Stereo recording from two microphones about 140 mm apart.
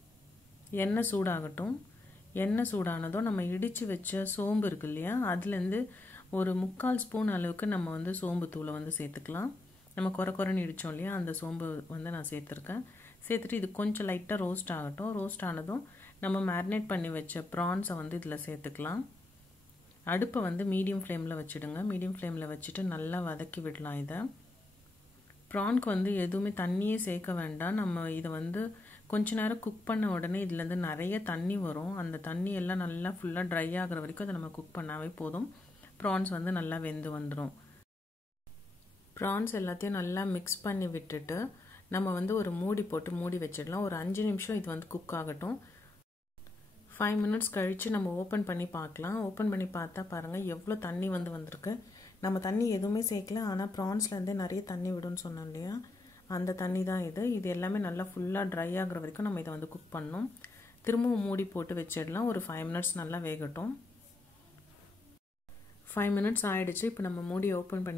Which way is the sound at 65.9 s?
15° left (ahead or behind).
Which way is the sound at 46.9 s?
15° left (ahead or behind).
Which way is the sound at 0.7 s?
15° left (ahead or behind).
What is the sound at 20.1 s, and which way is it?
Speech, 15° left (ahead or behind).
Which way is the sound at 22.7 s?
15° left (ahead or behind).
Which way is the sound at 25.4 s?
10° left (ahead or behind).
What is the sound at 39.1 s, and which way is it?
Speech, 15° left (ahead or behind).